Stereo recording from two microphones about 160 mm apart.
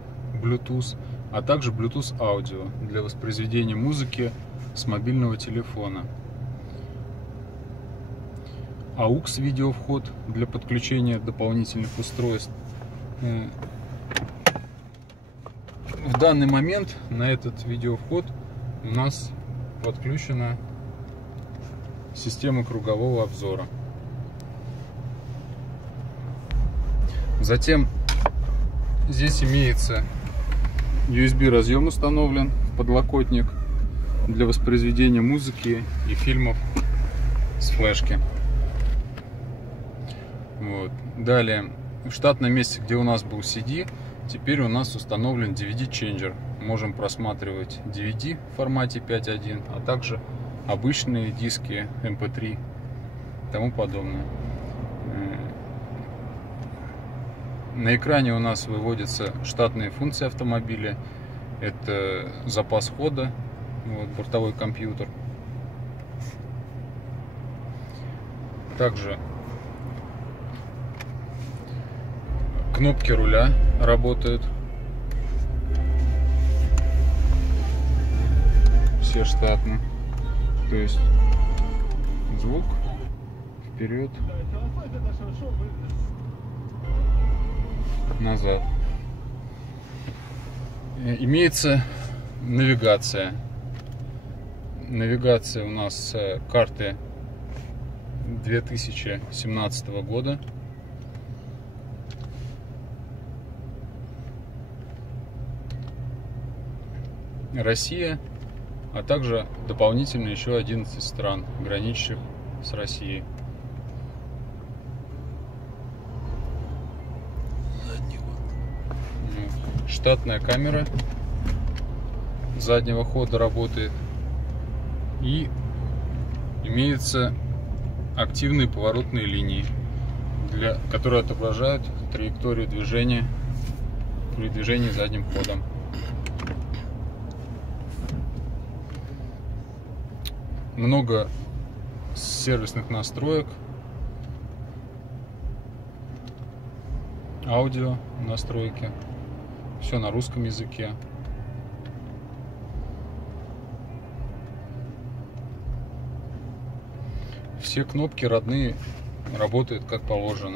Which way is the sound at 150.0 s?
55° left (ahead or behind).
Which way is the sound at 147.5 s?
50° left (ahead or behind).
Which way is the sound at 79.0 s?
60° left (ahead or behind).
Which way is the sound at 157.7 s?
55° left (ahead or behind).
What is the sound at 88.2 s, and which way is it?
Speech, 75° left (ahead or behind).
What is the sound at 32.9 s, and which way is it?
Speech, 20° left (ahead or behind).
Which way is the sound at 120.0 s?
60° left (ahead or behind).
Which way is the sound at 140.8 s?
55° left (ahead or behind).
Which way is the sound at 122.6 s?
55° left (ahead or behind).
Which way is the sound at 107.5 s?
60° left (ahead or behind).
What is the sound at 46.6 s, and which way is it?
Speech, 45° left (ahead or behind).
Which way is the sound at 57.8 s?
45° left (ahead or behind).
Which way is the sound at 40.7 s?
45° left (ahead or behind).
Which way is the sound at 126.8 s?
30° left (ahead or behind).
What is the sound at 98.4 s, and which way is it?
Speech, 70° left (ahead or behind).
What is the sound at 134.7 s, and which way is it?
Speech, 55° left (ahead or behind).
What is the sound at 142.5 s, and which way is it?
Speech, 55° left (ahead or behind).